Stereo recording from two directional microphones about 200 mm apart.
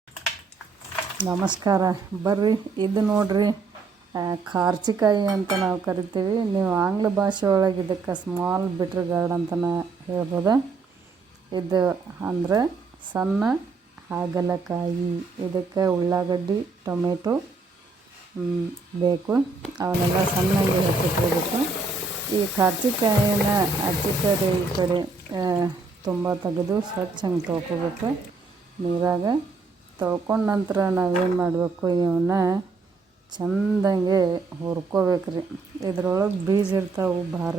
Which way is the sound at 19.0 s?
15° right (ahead or behind).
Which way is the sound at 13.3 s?
5° right (ahead or behind).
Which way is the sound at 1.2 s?
20° right (ahead or behind).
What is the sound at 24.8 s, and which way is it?
Speech, 20° right (ahead or behind).